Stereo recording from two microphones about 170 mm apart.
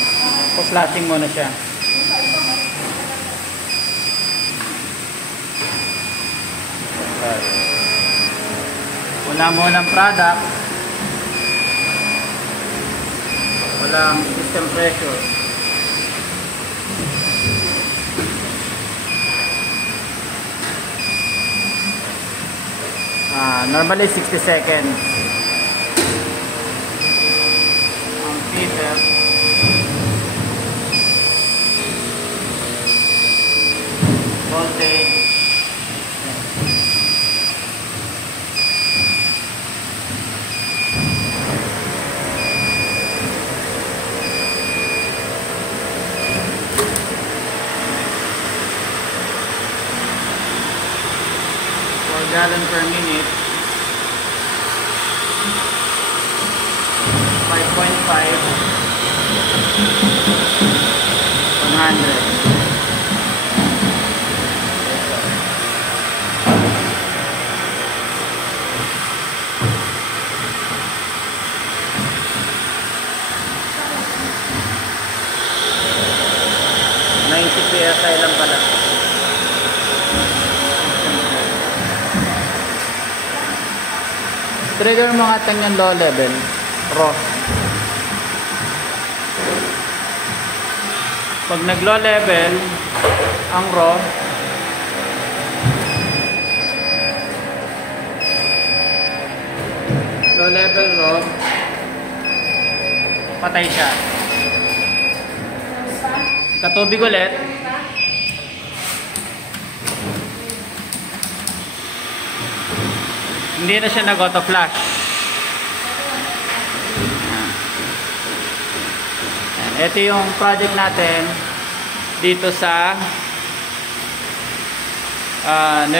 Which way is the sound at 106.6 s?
5° left (ahead or behind).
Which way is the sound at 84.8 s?
20° left (ahead or behind).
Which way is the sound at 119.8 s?
15° left (ahead or behind).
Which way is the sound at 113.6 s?
5° left (ahead or behind).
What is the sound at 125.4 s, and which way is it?
Speech, 5° right (ahead or behind).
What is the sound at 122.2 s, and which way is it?
Speech, 5° left (ahead or behind).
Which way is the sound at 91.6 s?
5° left (ahead or behind).